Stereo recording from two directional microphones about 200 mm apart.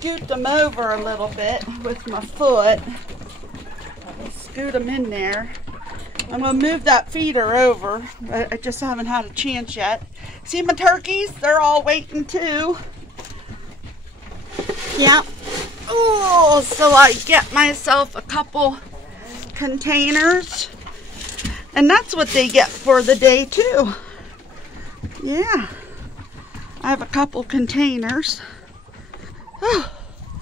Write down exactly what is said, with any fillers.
scoot them over a little bit with my foot. I'll scoot them in there. I'm going to move that feeder over. I just haven't had a chance yet. See my turkeys? They're all waiting too. Yeah. Oh, so I get myself a couple containers. And that's what they get for the day too. Yeah. I have a couple containers. Oh.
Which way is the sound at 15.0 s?
20° right (ahead or behind).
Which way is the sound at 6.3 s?
25° right (ahead or behind).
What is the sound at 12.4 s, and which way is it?
Speech, 20° right (ahead or behind).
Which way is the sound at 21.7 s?
5° right (ahead or behind).